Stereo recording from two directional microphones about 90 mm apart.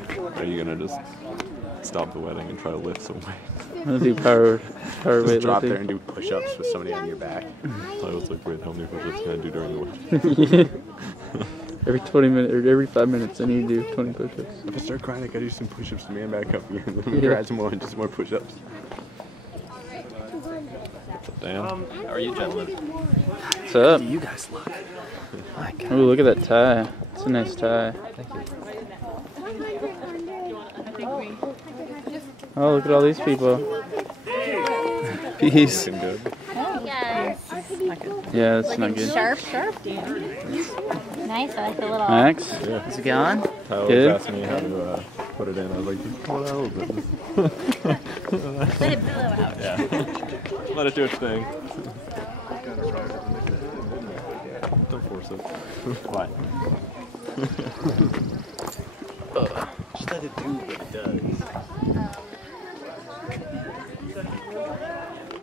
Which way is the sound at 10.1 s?
5° right (ahead or behind).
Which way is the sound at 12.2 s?
80° right.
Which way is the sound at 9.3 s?
25° right (ahead or behind).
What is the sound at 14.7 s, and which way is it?
Speech, 25° right (ahead or behind).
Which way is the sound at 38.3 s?
5° right (ahead or behind).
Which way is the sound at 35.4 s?
5° left (ahead or behind).